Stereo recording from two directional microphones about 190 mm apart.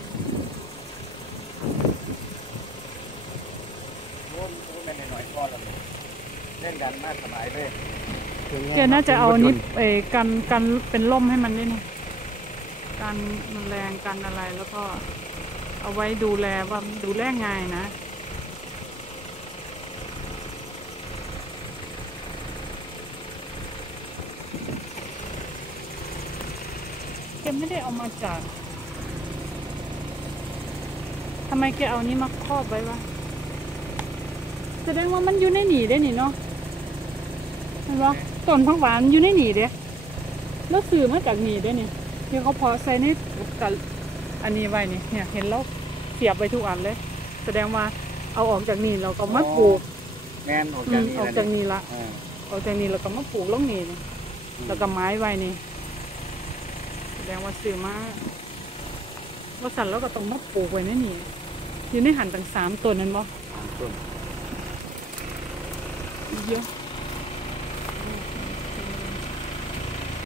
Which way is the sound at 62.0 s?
40° right (ahead or behind).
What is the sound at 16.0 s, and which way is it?
Speech, 5° right (ahead or behind).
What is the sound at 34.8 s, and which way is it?
Speech, 20° right (ahead or behind).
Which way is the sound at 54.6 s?
15° right (ahead or behind).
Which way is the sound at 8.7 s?
15° right (ahead or behind).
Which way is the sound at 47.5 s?
10° right (ahead or behind).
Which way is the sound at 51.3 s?
15° right (ahead or behind).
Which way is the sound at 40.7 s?
25° right (ahead or behind).